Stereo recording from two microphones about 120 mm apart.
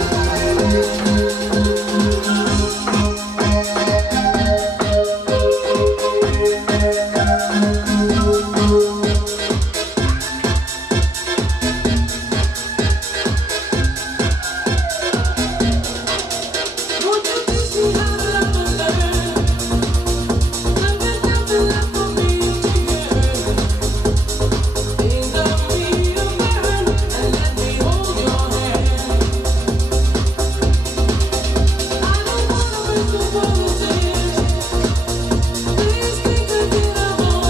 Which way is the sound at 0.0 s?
25° right (ahead or behind).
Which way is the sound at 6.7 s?
25° right (ahead or behind).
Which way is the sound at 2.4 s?
25° right (ahead or behind).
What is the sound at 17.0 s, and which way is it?
Music, 25° right (ahead or behind).